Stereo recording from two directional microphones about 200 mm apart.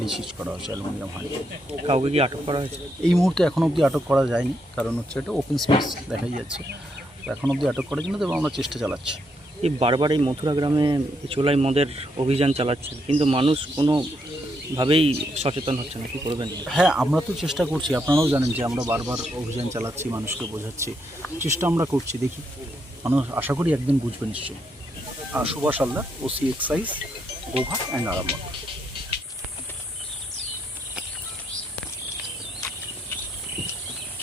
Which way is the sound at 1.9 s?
30° right (ahead or behind).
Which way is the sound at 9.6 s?
25° right (ahead or behind).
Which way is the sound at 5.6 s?
25° left (ahead or behind).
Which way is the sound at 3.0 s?
Centre (ahead or behind).